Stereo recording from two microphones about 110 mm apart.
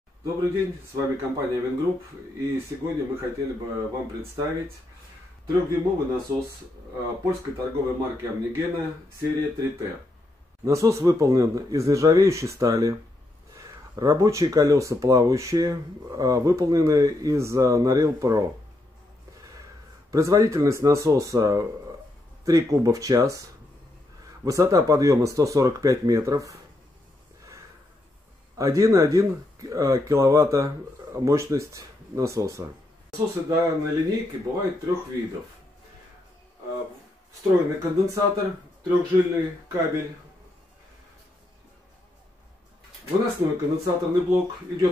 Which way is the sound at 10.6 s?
30° right (ahead or behind).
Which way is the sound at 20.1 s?
30° right (ahead or behind).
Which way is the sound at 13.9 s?
30° right (ahead or behind).